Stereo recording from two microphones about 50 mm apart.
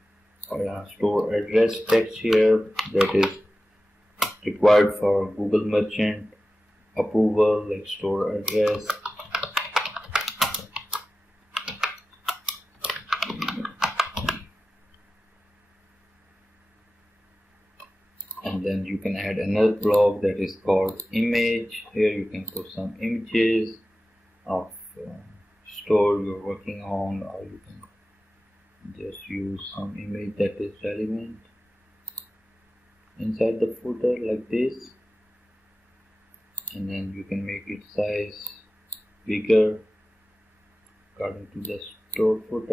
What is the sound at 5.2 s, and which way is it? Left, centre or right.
Speech, centre.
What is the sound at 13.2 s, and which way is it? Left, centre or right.
Computer keyboard, centre.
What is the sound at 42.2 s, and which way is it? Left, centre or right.
Speech, centre.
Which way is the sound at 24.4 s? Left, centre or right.
Centre.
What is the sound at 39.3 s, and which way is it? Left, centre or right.
Speech, centre.